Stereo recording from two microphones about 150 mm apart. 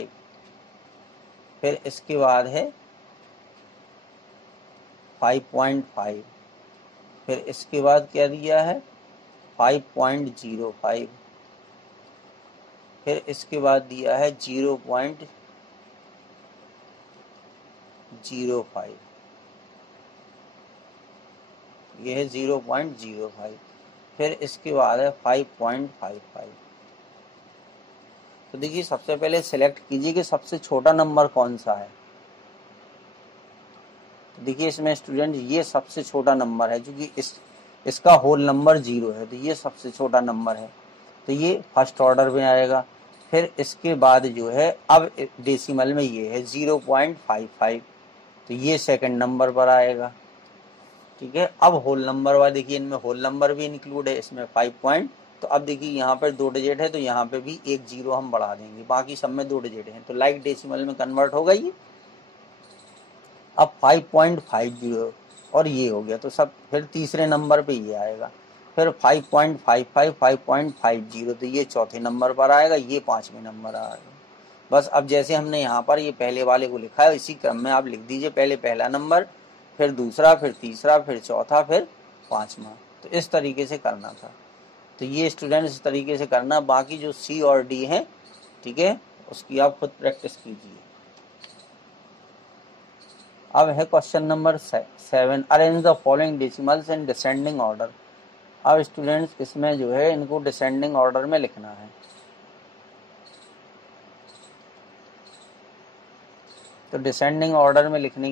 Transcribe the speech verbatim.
फिर इसके बाद है फाइव पॉइंट फाइव, फिर इसके बाद क्या दिया है फाइव पॉइंट ज़ीरो फाइव, फिर इसके बाद दिया है ज़ीरो पॉइंट ज़ीरो फाइव, ये है ज़ीरो पॉइंट ज़ीरो फाइव, फिर इसके बाद है फाइव पॉइंट फाइव फाइव। तो देखिए सबसे पहले सिलेक्ट कीजिए कि सबसे छोटा नंबर कौन सा है। तो देखिए इसमें स्टूडेंट ये सबसे छोटा नंबर है, क्योंकि इस इसका होल नंबर जीरो है, तो ये सबसे छोटा नंबर है, तो ये फर्स्ट ऑर्डर में आएगा। फिर इसके बाद जो है अब डेसिमल में ये है ज़ीरो पॉइंट फाइव फाइव, तो ये सेकंड नंबर पर आएगा। ठीक है, अब होल नंबर वाला देखिए, इनमें होल नंबर भी इंक्लूड है, इसमें फाइव पॉइंट, तो अब देखिए यहाँ पर दो डिजिट है तो यहाँ पे भी एक जीरो हम बढ़ा देंगे, बाकी सब में दो डिजिट हैं, तो लाइक डेसिमल में कन्वर्ट होगा ये। अब फाइव पॉइंट फाइव ज़ीरो और ये हो गया, तो सब फिर तीसरे नंबर पे ये आएगा। फिर five point five five, five point five zero, तो ये चौथे नंबर पर आएगा, ये पांचवें नंबर आएगा। बस अब जैसे हमने यहाँ पर ये पहले वाले को लिखा है, इसी क्रम में आप लिख दीजिए, पहले पहला नंबर, फिर दूसरा, फिर तीसरा, फिर चौथा, फिर पांचवा। तो इस तरीके से करना था। तो ये स्टूडेंट्स इस तरीके से करना, बाकी जो सी और डी है, ठीक है, उसकी आप खुद प्रैक्टिस कीजिए। अब है question number seven, arrange the following decimals in descending order. अब स्टूडेंट्स इसमें जो है इनको डिसेंडिंग ऑर्डर में लिखना है। तो डिसेंडिंग ऑर्डर में लिखने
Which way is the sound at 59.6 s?
20° left (ahead or behind).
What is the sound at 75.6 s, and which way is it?
A man's voice, 40° left (ahead or behind).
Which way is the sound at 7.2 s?
35° left (ahead or behind).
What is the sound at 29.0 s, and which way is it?
Speech, 45° left (ahead or behind).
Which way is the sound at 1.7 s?
35° left (ahead or behind).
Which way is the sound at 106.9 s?
25° left (ahead or behind).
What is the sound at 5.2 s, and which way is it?
Speech, 30° left (ahead or behind).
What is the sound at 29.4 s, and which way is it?
Speech, 35° left (ahead or behind).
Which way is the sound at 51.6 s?
40° left (ahead or behind).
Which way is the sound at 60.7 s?
45° left (ahead or behind).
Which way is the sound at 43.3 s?
30° left (ahead or behind).